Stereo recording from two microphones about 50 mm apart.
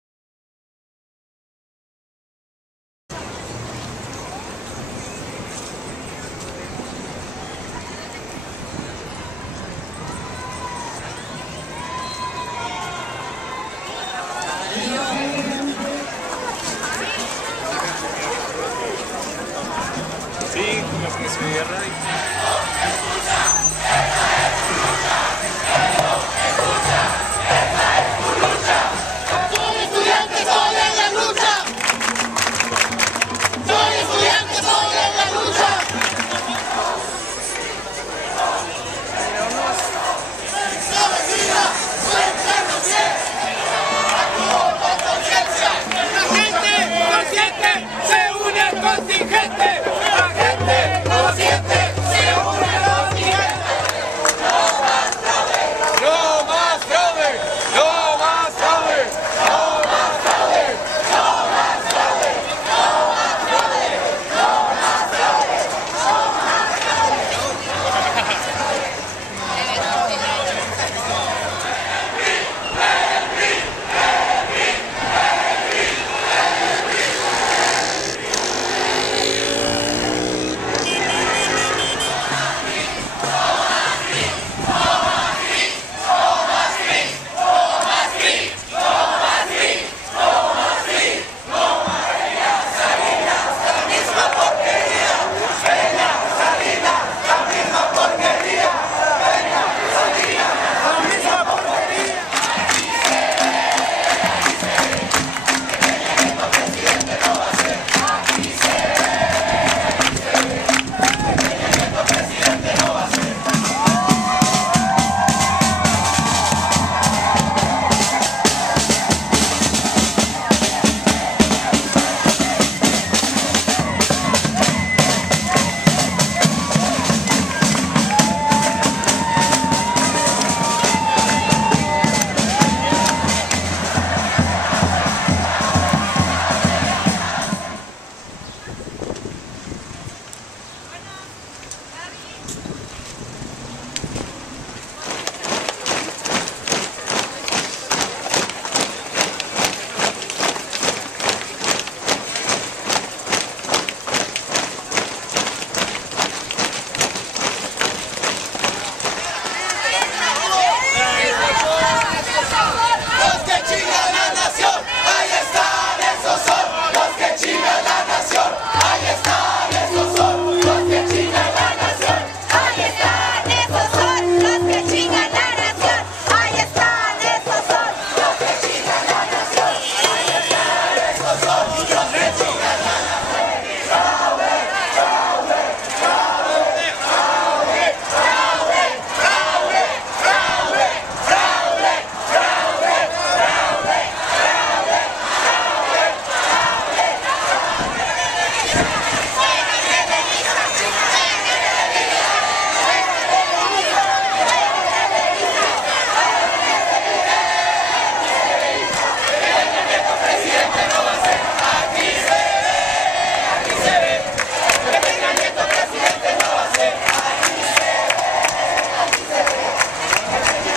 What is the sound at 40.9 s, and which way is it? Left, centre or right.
Battle cry, centre.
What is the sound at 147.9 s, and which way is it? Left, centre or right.
Run, left.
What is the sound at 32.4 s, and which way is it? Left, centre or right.
Applause, left.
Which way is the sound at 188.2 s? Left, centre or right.
Centre.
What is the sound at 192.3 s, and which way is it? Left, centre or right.
Battle cry, left.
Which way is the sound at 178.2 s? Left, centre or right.
Left.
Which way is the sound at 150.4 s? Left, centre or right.
Centre.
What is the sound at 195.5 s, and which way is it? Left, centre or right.
Crowd, left.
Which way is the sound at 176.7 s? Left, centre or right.
Left.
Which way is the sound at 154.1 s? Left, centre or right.
Left.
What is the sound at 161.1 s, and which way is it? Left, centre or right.
Run, centre.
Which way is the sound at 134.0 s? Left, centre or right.
Left.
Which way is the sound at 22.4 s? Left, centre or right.
Centre.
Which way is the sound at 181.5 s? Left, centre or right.
Centre.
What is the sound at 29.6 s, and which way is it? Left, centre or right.
Battle cry, centre.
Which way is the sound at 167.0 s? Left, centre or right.
Centre.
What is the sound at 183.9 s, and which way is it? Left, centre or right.
Battle cry, left.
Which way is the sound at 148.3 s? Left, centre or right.
Left.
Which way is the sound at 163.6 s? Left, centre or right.
Centre.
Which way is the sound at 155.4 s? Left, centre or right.
Left.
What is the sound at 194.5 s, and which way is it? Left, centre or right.
Battle cry, left.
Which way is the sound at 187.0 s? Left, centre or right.
Left.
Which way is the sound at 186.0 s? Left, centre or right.
Left.